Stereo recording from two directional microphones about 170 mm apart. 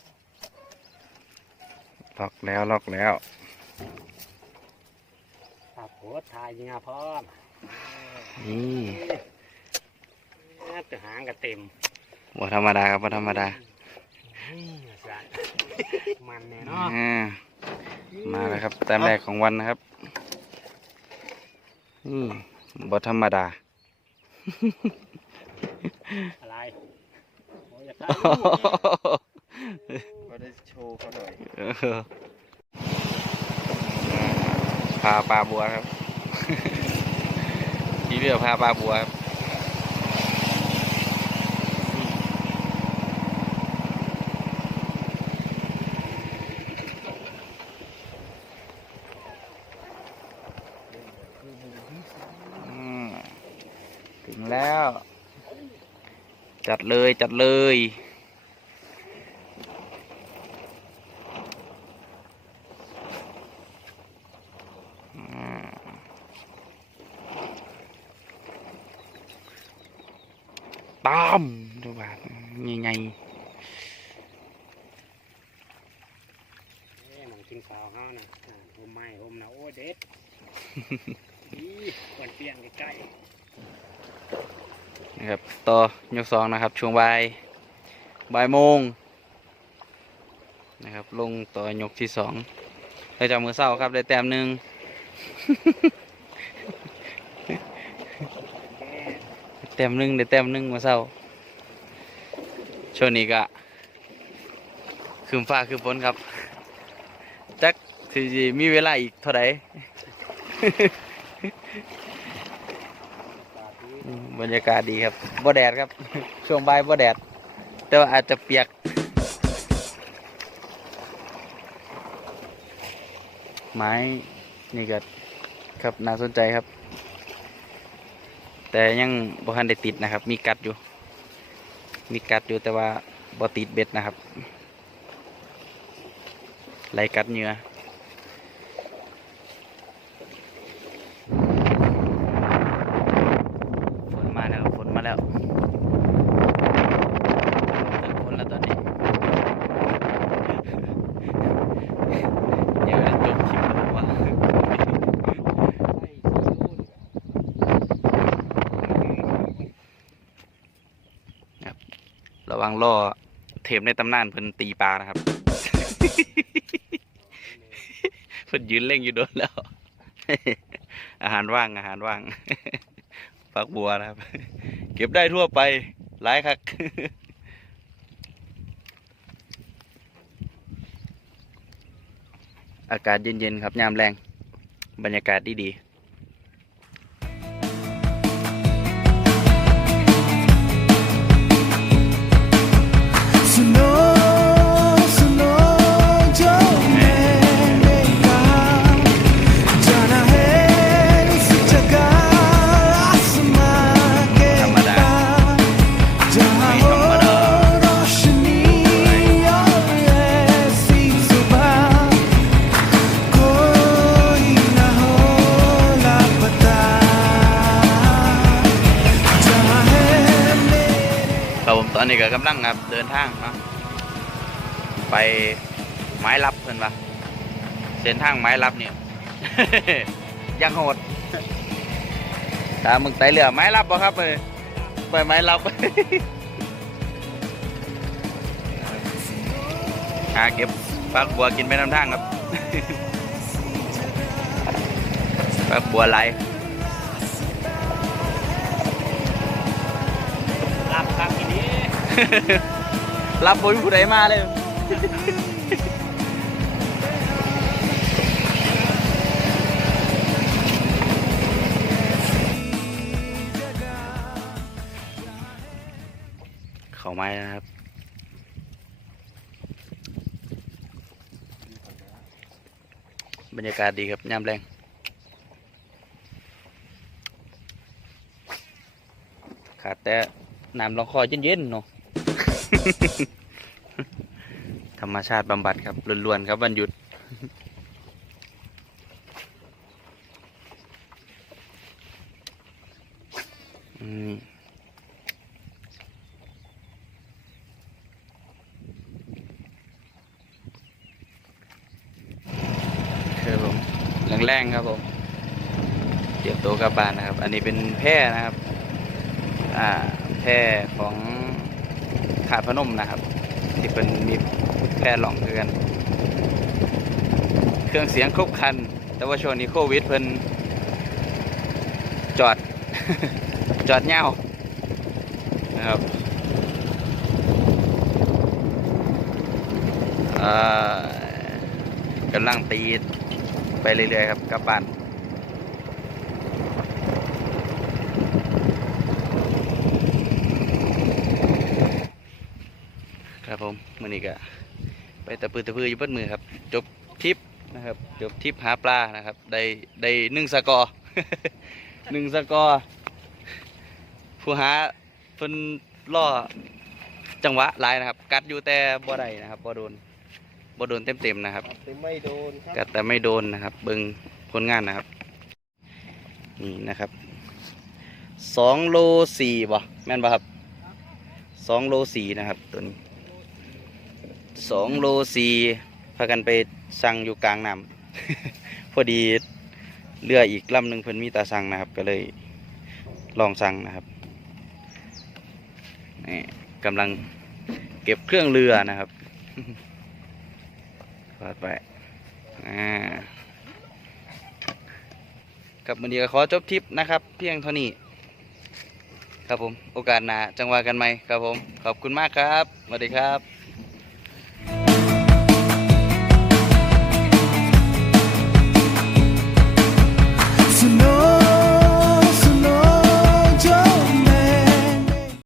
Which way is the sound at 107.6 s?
10° left (ahead or behind).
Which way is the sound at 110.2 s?
15° right (ahead or behind).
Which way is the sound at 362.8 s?
5° left (ahead or behind).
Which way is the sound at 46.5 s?
50° right (ahead or behind).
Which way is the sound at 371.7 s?
5° left (ahead or behind).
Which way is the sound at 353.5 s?
5° right (ahead or behind).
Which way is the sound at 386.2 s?
Centre (ahead or behind).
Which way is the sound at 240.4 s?
10° left (ahead or behind).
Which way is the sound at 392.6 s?
5° left (ahead or behind).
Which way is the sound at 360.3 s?
Centre (ahead or behind).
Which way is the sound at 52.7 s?
10° left (ahead or behind).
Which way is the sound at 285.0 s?
15° left (ahead or behind).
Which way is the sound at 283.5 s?
10° left (ahead or behind).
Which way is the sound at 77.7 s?
65° left (ahead or behind).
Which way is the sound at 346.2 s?
Centre (ahead or behind).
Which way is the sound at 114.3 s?
10° left (ahead or behind).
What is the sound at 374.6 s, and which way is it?
Speech, 5° left (ahead or behind).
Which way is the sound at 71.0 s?
5° right (ahead or behind).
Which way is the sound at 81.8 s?
75° left (ahead or behind).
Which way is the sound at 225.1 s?
10° left (ahead or behind).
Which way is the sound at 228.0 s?
Centre (ahead or behind).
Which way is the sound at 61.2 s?
40° left (ahead or behind).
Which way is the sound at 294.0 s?
10° right (ahead or behind).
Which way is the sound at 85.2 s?
5° left (ahead or behind).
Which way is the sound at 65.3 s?
Centre (ahead or behind).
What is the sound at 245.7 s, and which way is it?
Speech, centre (ahead or behind).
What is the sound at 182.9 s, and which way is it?
Speech, 15° left (ahead or behind).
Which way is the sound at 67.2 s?
45° left (ahead or behind).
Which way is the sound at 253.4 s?
15° left (ahead or behind).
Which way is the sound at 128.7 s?
10° left (ahead or behind).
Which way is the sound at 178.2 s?
15° left (ahead or behind).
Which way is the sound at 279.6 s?
15° left (ahead or behind).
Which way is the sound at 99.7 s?
Centre (ahead or behind).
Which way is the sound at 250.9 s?
5° right (ahead or behind).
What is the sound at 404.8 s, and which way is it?
Music, centre (ahead or behind).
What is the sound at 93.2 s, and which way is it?
A man's voice, 5° right (ahead or behind).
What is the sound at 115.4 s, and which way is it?
Speech, 15° left (ahead or behind).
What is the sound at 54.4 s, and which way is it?
Speech, 20° left (ahead or behind).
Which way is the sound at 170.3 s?
5° left (ahead or behind).